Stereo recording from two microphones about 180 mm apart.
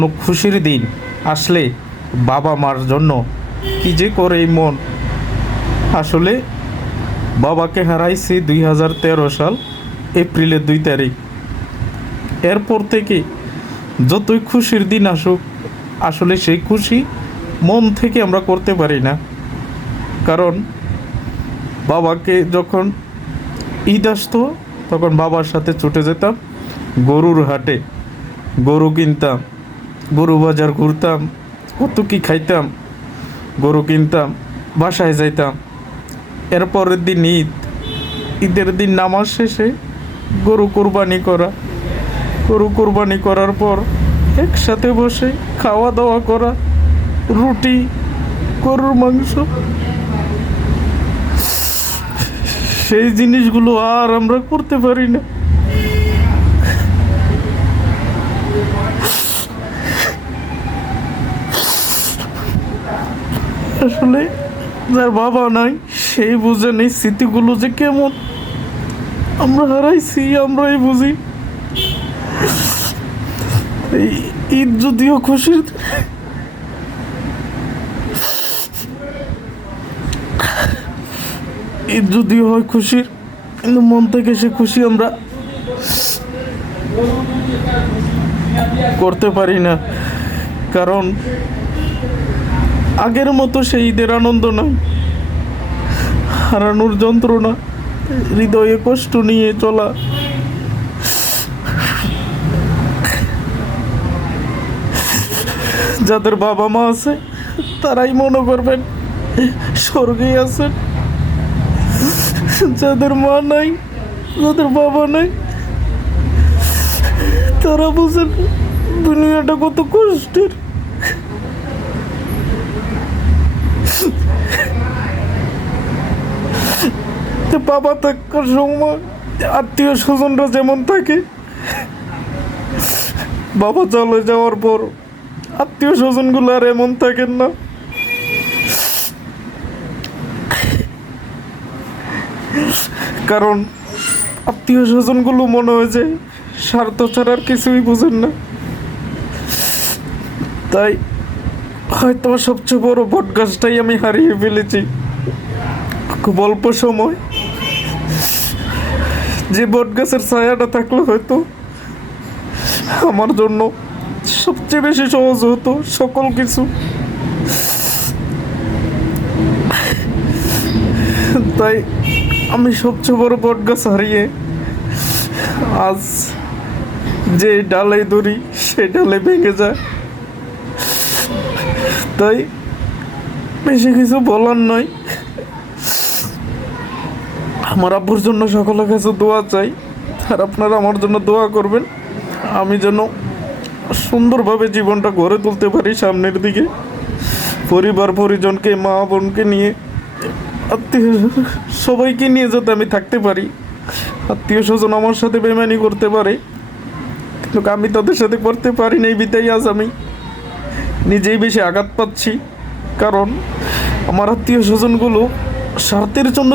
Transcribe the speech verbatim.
কোনো খুশির দিন আসলে বাবা মার জন্য কি যে করে মন। আসলে বাবাকে হারাইছি দুই হাজার তেরো সাল এপ্রিলের দুই তারিখ। এরপর থেকে যতই খুশির দিন আসুক, আসলে সেই খুশি মন থেকে আমরা করতে পারি না। কারণ বাবাকে যখন ঈদ আসতো তখন বাবার সাথে ছুটে যেতাম গরুর হাটে, গরু কিনতাম, গরু বাজার ঘুরতাম, কত কি খাইতাম, গরু কিনতাম, বাসায় যাইতাম। এরপরের দিন ঈদ, ঈদের দিন নামাজ শেষে গরু কোরবানি করা, গরু কোরবানি করার পর একসাথে বসে খাওয়া দাওয়া করা, রুটি, গরুর মাংস, সেই জিনিসগুলো আর আমরা করতে পারি না। আসলে যার বাবা নাই সেই বুঝে নেই স্মৃতিগুলো যে কেমন আমরা হারাইছি, আমরাই বুঝি। এই ঈদ যদিও খুশির, ঈদ যদিও হয় খুশির, কিন্তু মন থেকে সে খুশি আমরা করতে পারি না। কারণ আগের মতো সেই ঈদের আনন্দ নয়, হারানোর যন্ত্রণা, হৃদয়ে কষ্ট নিয়ে চলা। যাদের বাবা মা আছে তারাই মনে করবেন স্বর্গে আছেন, যাদের মা নাই, যাদের বাবা নাই, তারা বুঝেন দুনিয়াটা কত কষ্টের। বাবা থাকার সময় আত্মীয় স্বজনরা যেমন থাকে, বাবা চলে যাওয়ার পর আত্মীয় স্বজনগুলো আর এমন থাকেন না। কারণ আত্মীয় স্বজনগুলো মনে হয় যে স্বার্থ ছাড়া আর কিছুই বুঝেন না। তাই হয়তো সবচেয়ে বড় বটগাছটাই আমি হারিয়ে ফেলেছি খুব অল্প সময়। যে বটগাছের ছায়াটা থাকলে হয়তো আমার জন্য সবচেয়ে বেশি সহজ হতো সকল কিছু। তাই আমি সবচেয়ে বড় বটগাছ হারিয়ে আজ যে ডালে দড়ি সে ডালে ভেঙে যায়। তাই বেশি কিছু বলার নয়। আমার আব্বুর জন্য সকলের কাছে দোয়া চাই, আর আপনারা আমার জন্য দোয়া করবেন আমি যেন সুন্দরভাবে জীবনটা গড়ে তুলতে পারি সামনের দিকে। পরিবার পরিজনকে, মা বোনকে নিয়ে, আত্মীয় সবাইকে নিয়ে যাতে আমি থাকতে পারি। আত্মীয় স্বজন আমার সাথে বেমানি করতে পারে, কিন্তু আমি তাদের সাথে করতে পারি না। এই বিতাই আজ আমি নিজেই বেশি আঘাত পাচ্ছি। কারণ আমার আত্মীয় স্বজনগুলো স্বার্থের জন্য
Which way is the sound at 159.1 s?
10° left (ahead or behind).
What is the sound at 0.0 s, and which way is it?
Speech, 15° left (ahead or behind).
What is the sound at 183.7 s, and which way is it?
Speech, 10° left (ahead or behind).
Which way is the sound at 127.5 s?
10° left (ahead or behind).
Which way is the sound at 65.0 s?
10° left (ahead or behind).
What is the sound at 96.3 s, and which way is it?
Speech, 15° left (ahead or behind).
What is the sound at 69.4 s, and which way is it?
Speech, 10° left (ahead or behind).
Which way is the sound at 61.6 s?
20° left (ahead or behind).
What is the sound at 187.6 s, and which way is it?
Speech, 10° left (ahead or behind).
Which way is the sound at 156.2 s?
15° left (ahead or behind).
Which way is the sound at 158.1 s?
10° left (ahead or behind).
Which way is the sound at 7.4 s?
15° left (ahead or behind).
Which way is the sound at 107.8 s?
15° left (ahead or behind).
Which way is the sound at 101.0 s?
10° left (ahead or behind).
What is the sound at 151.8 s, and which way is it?
Speech, 10° left (ahead or behind).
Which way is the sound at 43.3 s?
15° left (ahead or behind).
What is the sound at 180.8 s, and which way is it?
Spray, 10° left (ahead or behind).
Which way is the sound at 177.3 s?
10° left (ahead or behind).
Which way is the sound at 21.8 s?
15° left (ahead or behind).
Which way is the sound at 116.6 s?
10° left (ahead or behind).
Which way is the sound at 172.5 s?
15° left (ahead or behind).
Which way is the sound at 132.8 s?
15° left (ahead or behind).